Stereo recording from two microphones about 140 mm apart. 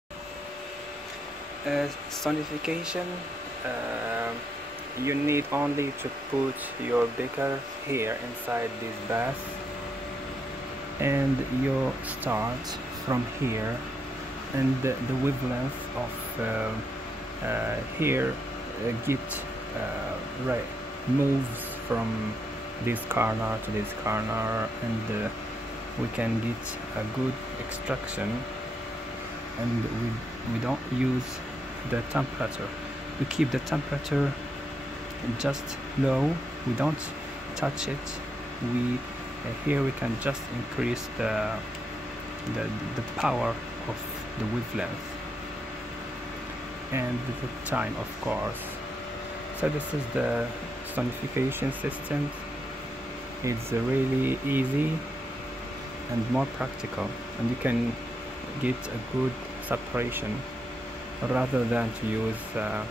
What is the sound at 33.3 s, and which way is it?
Speech, centre (ahead or behind).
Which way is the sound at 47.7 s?
10° right (ahead or behind).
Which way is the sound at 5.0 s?
20° right (ahead or behind).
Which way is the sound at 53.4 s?
20° right (ahead or behind).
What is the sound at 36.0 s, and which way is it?
Speech, 5° right (ahead or behind).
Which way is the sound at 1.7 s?
Centre (ahead or behind).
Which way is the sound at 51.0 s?
10° right (ahead or behind).